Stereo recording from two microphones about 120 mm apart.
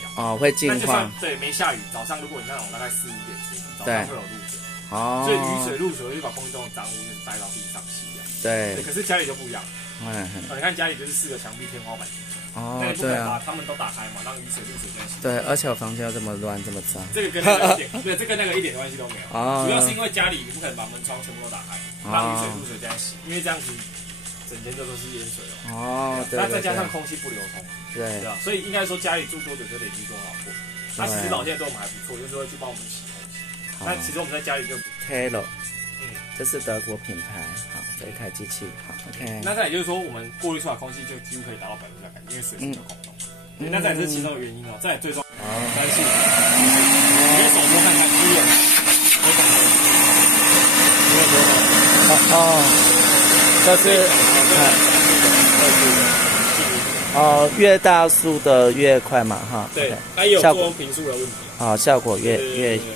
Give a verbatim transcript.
哦，会净化。对，没下雨，早上如果你那种大概四五点出门，早上会有露水。哦。所以雨水、露水会把空气中的脏污就是带到地上吸掉。对。可是家里就不一样。嗯。哦，你看家里就是四个墙壁、天花板。哦，那你不可能把它们都打开嘛，让雨水、露水这样吸。对，而且我房间又这么乱，这么脏。这个跟那个一点，对，这跟那个一点关系都没有。哦。主要是因为家里你不可能把门窗全部都打开，让雨水、露水这样洗，因为这样子。整间都是淹水哦。哦，对。那再加上空气不流通，对，对啊，所以应该说家里住多久就累积多少货。那其实老天爷对我们还不错，有时候会去帮我们洗东西。那其实我们在家里就 Telo， 嗯，这是德国品牌，好，这一台机器，好 ，OK。那再也就是说，我们过滤出来空气就几乎可以达到百分之百干净，因为水是没有空洞。那再也是其中的原因哦。再最重要，但是你可以手摸看看，第一眼，可以感觉，没有多少。哦。这是哦，越大速的越快嘛，哈。对，它也有做平速的问题。啊，效果越越。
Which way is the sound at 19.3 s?
Centre (ahead or behind).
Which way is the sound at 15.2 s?
5° left (ahead or behind).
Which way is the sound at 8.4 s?
Centre (ahead or behind).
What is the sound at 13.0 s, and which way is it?
Speech, 10° left (ahead or behind).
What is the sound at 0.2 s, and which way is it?
Speech, 5° right (ahead or behind).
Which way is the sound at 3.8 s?
Centre (ahead or behind).